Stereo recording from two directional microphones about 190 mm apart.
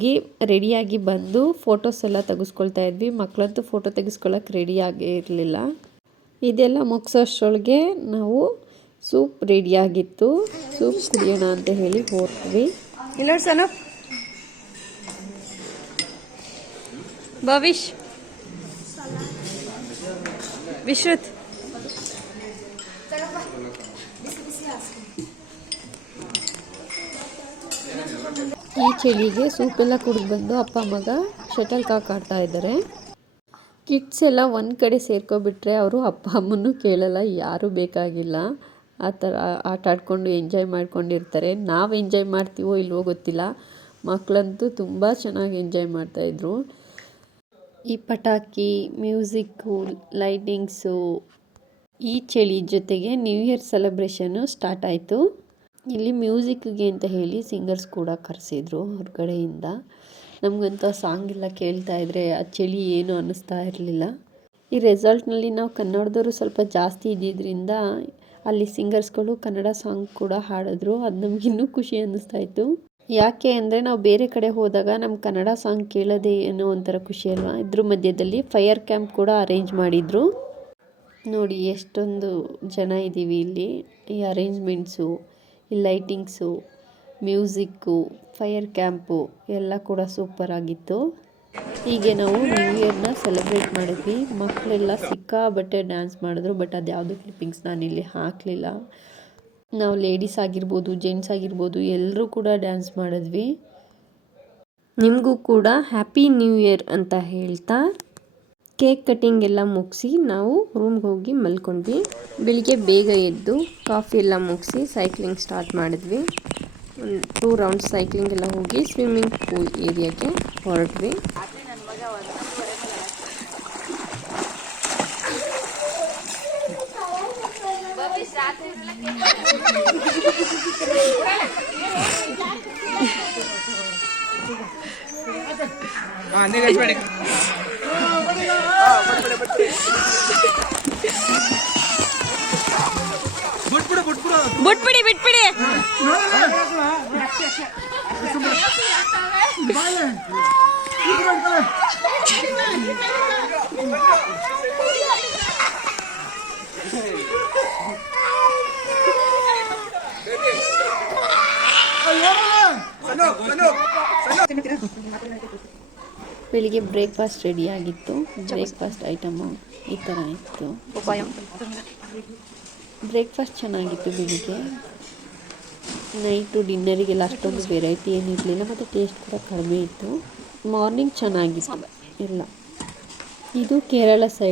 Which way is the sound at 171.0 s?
5° left (ahead or behind).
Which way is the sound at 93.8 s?
35° right (ahead or behind).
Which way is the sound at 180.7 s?
30° right (ahead or behind).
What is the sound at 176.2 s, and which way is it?
Speech, 30° right (ahead or behind).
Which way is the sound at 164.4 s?
50° left (ahead or behind).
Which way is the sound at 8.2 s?
10° right (ahead or behind).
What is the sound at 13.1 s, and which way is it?
A woman's voice, 15° left (ahead or behind).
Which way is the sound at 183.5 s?
30° right (ahead or behind).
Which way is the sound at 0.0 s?
35° right (ahead or behind).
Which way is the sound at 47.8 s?
35° right (ahead or behind).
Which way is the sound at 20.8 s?
10° right (ahead or behind).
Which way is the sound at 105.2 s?
30° right (ahead or behind).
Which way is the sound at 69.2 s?
35° right (ahead or behind).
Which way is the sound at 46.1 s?
25° right (ahead or behind).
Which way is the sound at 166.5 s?
35° right (ahead or behind).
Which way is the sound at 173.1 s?
35° right (ahead or behind).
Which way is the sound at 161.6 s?
25° left (ahead or behind).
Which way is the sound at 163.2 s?
55° right (ahead or behind).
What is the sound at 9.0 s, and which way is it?
A woman's voice, 30° right (ahead or behind).